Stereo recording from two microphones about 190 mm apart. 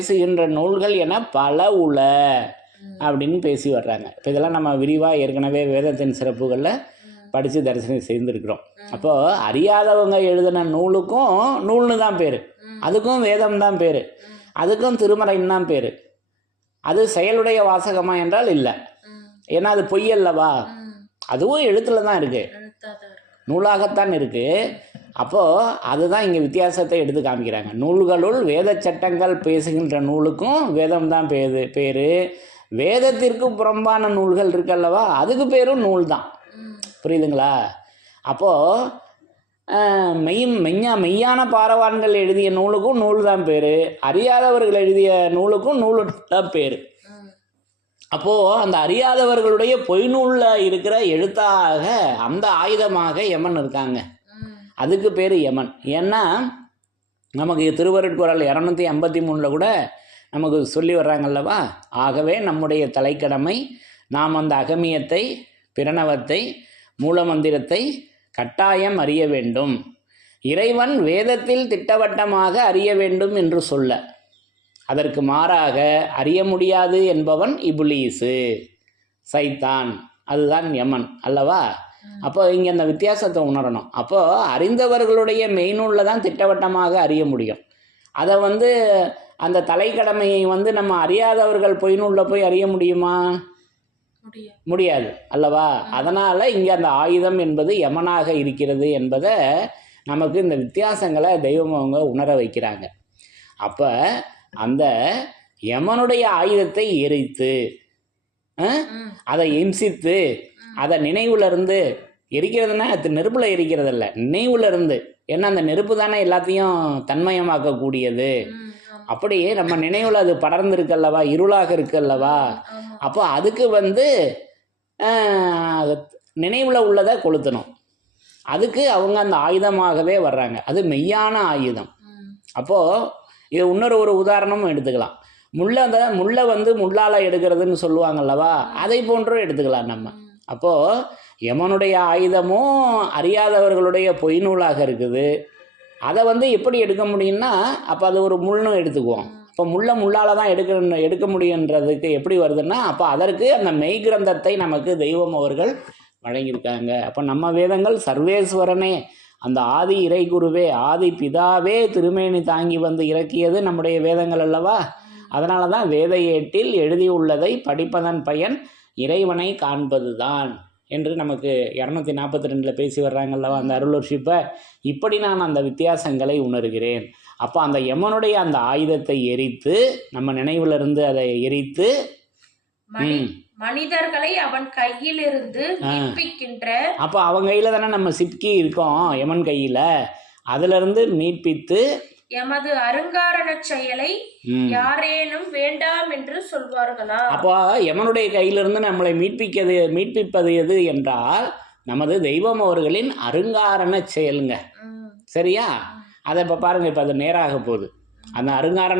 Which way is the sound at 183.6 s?
55° left (ahead or behind).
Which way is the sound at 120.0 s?
20° right (ahead or behind).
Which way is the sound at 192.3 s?
55° left (ahead or behind).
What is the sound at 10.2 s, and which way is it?
A man's voice, 50° right (ahead or behind).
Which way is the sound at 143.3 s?
55° right (ahead or behind).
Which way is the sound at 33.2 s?
45° right (ahead or behind).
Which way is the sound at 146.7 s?
50° right (ahead or behind).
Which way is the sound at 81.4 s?
20° right (ahead or behind).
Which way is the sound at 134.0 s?
50° right (ahead or behind).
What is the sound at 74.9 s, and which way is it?
A man's voice, 50° right (ahead or behind).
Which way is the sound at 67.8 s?
20° right (ahead or behind).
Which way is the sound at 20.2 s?
15° right (ahead or behind).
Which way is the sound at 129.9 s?
50° right (ahead or behind).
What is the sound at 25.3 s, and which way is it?
Speech, 15° right (ahead or behind).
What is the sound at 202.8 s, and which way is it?
A man's voice, 25° right (ahead or behind).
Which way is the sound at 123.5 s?
50° right (ahead or behind).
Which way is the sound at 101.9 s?
50° right (ahead or behind).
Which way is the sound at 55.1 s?
50° right (ahead or behind).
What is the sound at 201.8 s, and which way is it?
Speech, 50° right (ahead or behind).